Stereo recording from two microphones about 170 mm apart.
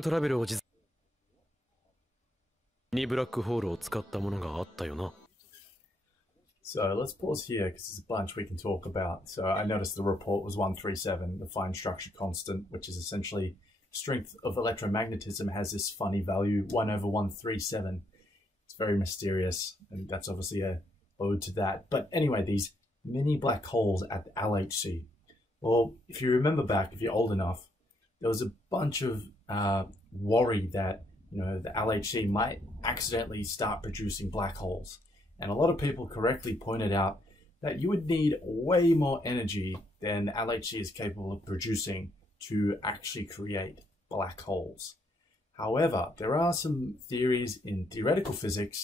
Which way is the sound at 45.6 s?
20° left (ahead or behind).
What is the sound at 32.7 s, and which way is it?
Speech, 20° left (ahead or behind).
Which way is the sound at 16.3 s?
25° left (ahead or behind).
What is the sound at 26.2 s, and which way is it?
Speech, 20° left (ahead or behind).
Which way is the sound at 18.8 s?
25° left (ahead or behind).